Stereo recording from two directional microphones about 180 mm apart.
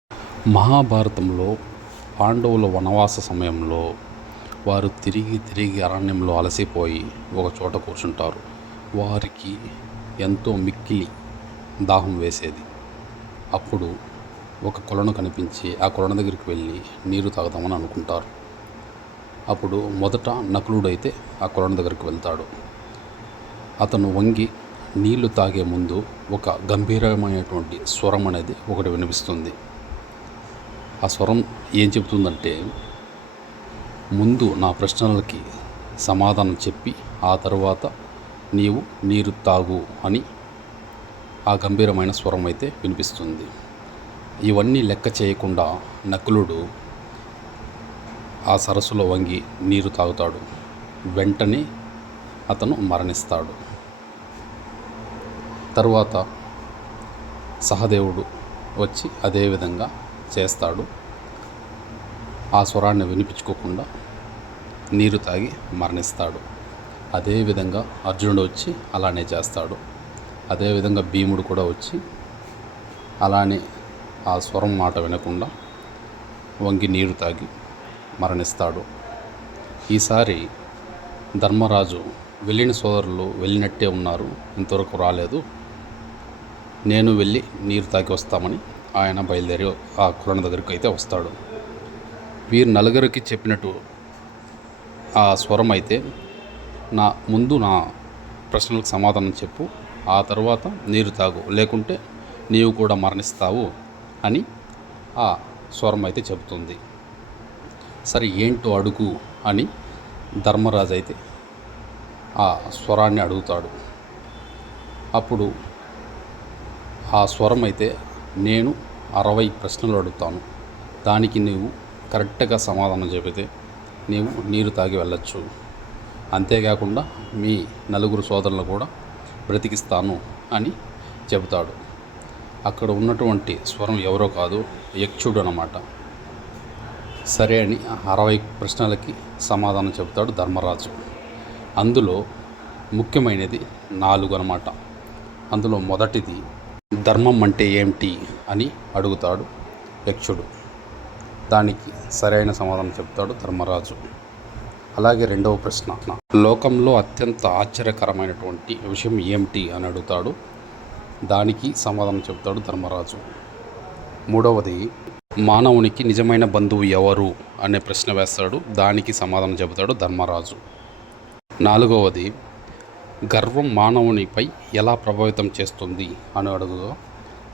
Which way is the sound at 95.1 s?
40° right (ahead or behind).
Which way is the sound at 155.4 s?
20° right (ahead or behind).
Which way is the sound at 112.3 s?
30° right (ahead or behind).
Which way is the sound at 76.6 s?
30° right (ahead or behind).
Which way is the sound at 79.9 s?
35° right (ahead or behind).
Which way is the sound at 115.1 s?
30° right (ahead or behind).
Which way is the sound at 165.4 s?
45° right (ahead or behind).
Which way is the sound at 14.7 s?
30° right (ahead or behind).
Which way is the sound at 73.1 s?
25° right (ahead or behind).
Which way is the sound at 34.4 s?
35° right (ahead or behind).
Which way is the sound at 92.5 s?
40° right (ahead or behind).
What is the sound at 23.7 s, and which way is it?
Speech, 35° right (ahead or behind).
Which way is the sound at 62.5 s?
30° right (ahead or behind).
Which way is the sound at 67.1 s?
30° right (ahead or behind).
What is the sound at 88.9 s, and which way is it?
A man's voice, 35° right (ahead or behind).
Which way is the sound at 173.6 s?
35° right (ahead or behind).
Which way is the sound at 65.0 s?
45° right (ahead or behind).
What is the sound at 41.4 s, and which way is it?
Speech, 35° right (ahead or behind).